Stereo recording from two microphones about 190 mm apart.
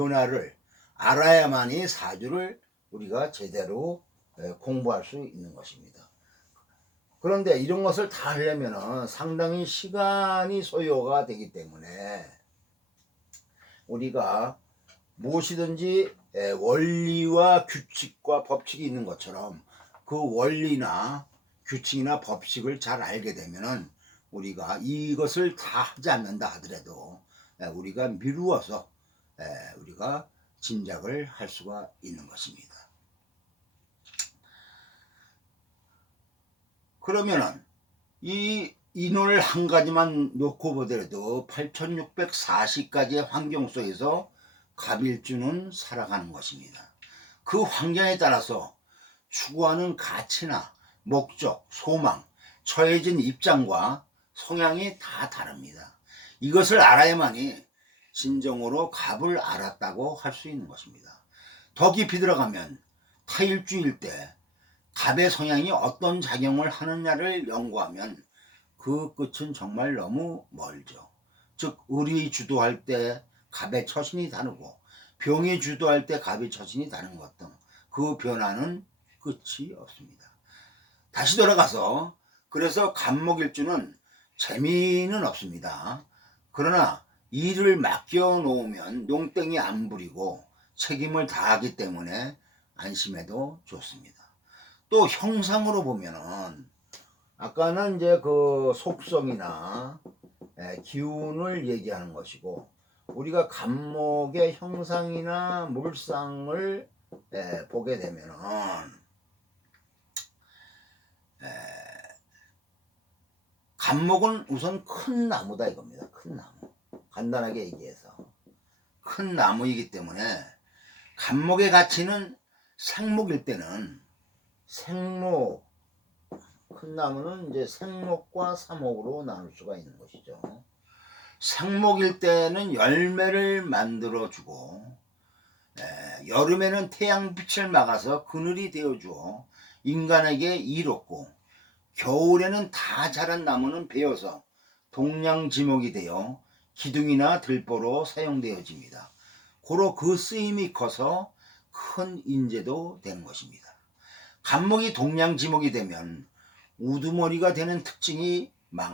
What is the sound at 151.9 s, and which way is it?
Speech, 20° right (ahead or behind).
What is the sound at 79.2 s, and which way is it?
Speech, 20° right (ahead or behind).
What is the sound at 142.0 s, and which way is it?
Speech, 20° right (ahead or behind).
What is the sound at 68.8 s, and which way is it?
Speech, 20° right (ahead or behind).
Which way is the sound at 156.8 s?
20° right (ahead or behind).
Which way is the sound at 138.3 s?
20° right (ahead or behind).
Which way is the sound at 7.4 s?
10° right (ahead or behind).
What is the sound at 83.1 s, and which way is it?
Speech, 20° right (ahead or behind).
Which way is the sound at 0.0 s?
15° right (ahead or behind).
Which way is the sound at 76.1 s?
20° right (ahead or behind).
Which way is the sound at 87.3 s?
20° right (ahead or behind).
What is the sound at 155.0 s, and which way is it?
Speech, 40° right (ahead or behind).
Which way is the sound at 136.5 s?
20° right (ahead or behind).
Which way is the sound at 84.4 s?
20° right (ahead or behind).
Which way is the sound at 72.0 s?
20° right (ahead or behind).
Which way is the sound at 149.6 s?
15° right (ahead or behind).